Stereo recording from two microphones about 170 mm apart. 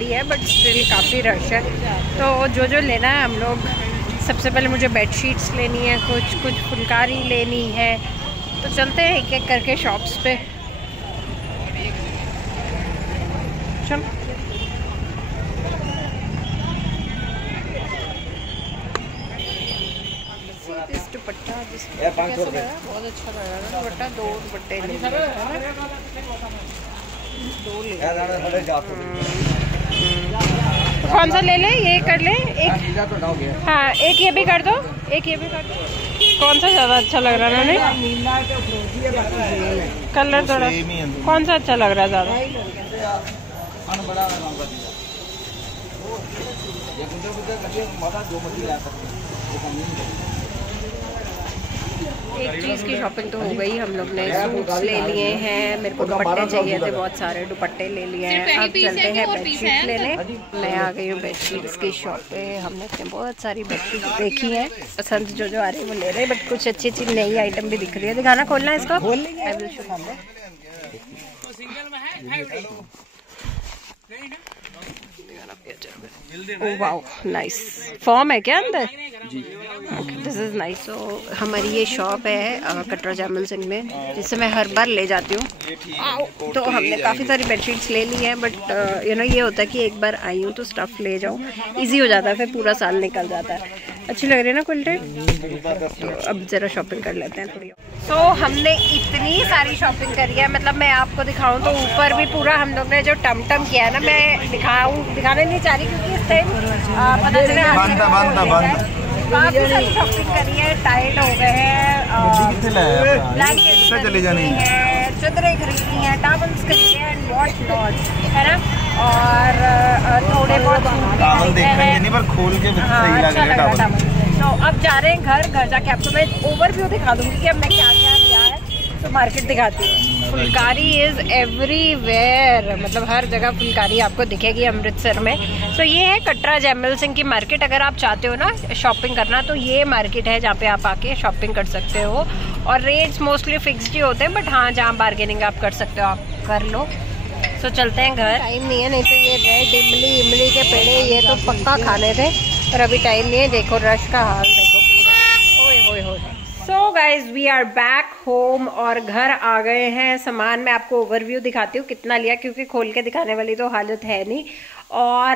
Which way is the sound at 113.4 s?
5° left (ahead or behind).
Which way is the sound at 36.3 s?
Centre (ahead or behind).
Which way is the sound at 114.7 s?
Centre (ahead or behind).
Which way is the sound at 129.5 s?
Centre (ahead or behind).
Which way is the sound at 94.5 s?
10° left (ahead or behind).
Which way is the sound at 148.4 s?
20° right (ahead or behind).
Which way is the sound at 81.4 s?
Centre (ahead or behind).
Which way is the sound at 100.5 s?
Centre (ahead or behind).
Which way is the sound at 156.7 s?
10° left (ahead or behind).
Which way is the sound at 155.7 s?
10° left (ahead or behind).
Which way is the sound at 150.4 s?
15° right (ahead or behind).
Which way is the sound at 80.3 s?
5° left (ahead or behind).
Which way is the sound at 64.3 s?
10° left (ahead or behind).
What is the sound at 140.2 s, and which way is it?
Speech, centre (ahead or behind).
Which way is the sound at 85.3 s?
25° right (ahead or behind).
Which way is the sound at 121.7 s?
5° left (ahead or behind).